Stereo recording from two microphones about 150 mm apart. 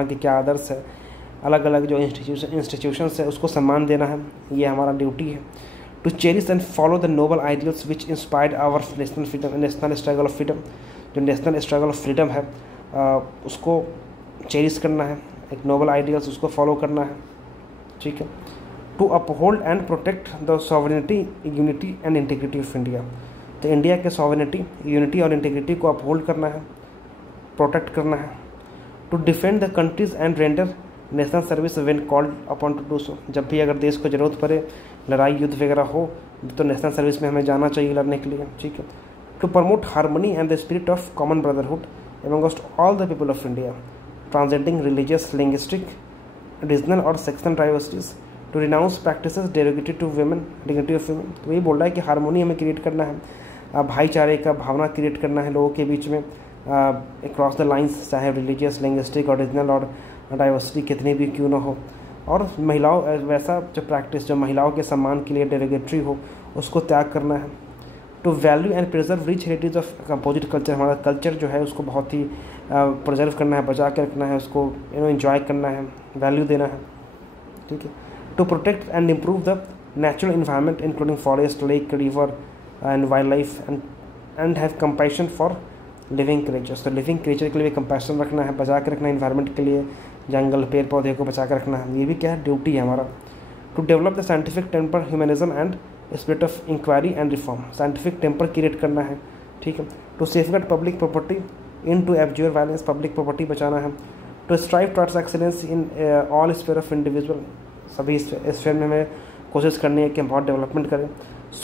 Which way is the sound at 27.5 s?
10° left (ahead or behind).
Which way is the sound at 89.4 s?
15° left (ahead or behind).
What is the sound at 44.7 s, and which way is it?
Speech, 15° left (ahead or behind).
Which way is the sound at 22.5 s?
15° left (ahead or behind).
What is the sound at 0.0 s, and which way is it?
A man's voice, 10° left (ahead or behind).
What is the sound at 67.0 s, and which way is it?
A man's voice, 15° left (ahead or behind).